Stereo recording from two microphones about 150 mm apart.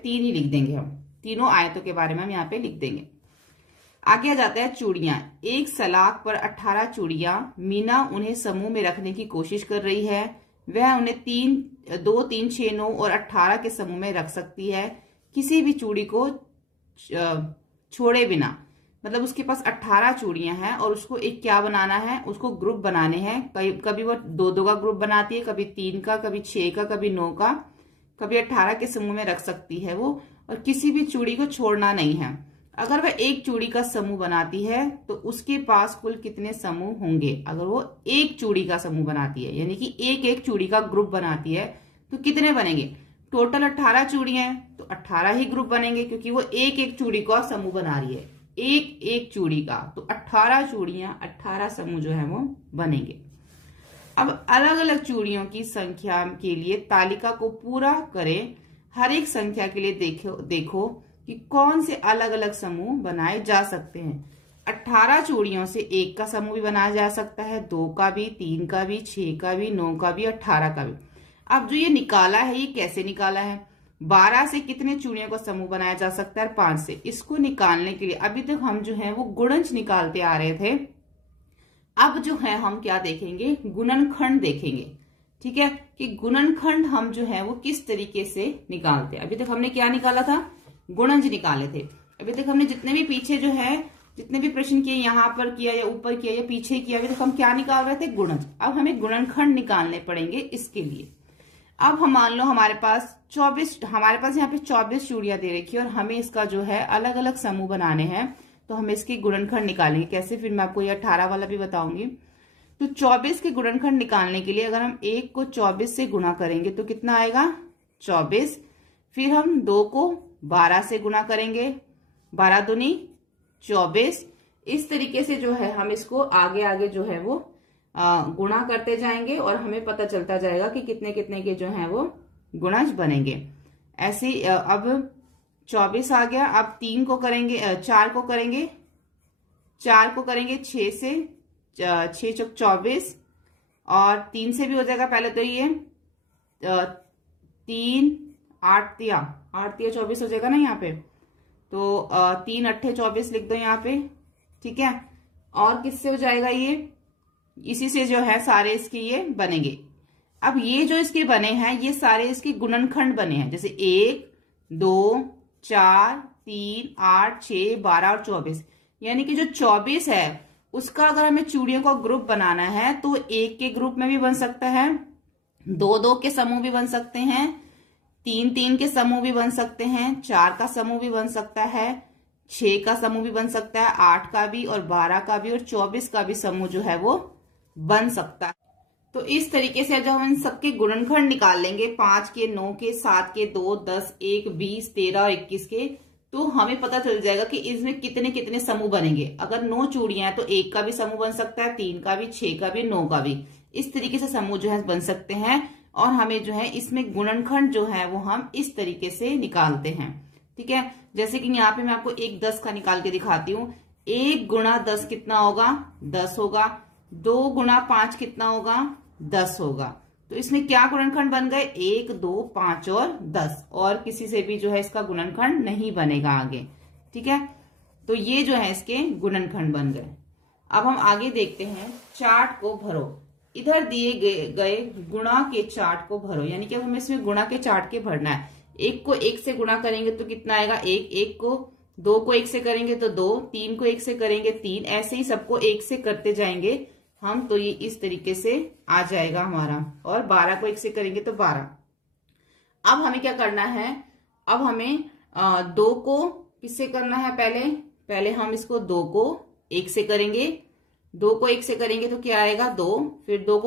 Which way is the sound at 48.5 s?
50° left (ahead or behind).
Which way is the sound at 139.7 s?
55° left (ahead or behind).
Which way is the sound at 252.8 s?
50° left (ahead or behind).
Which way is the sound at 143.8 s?
55° left (ahead or behind).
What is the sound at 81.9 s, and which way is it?
A woman's voice, 55° left (ahead or behind).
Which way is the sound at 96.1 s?
50° left (ahead or behind).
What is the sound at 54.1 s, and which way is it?
A woman's voice, 50° left (ahead or behind).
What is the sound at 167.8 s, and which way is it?
Speech, 55° left (ahead or behind).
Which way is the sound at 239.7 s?
55° left (ahead or behind).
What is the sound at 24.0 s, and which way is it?
A woman's voice, 50° left (ahead or behind).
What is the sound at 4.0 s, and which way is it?
Speech, 55° left (ahead or behind).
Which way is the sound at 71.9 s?
50° left (ahead or behind).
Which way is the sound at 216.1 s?
50° left (ahead or behind).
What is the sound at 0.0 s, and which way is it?
Speech, 45° left (ahead or behind).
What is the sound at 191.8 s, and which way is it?
A woman's voice, 50° left (ahead or behind).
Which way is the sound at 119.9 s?
55° left (ahead or behind).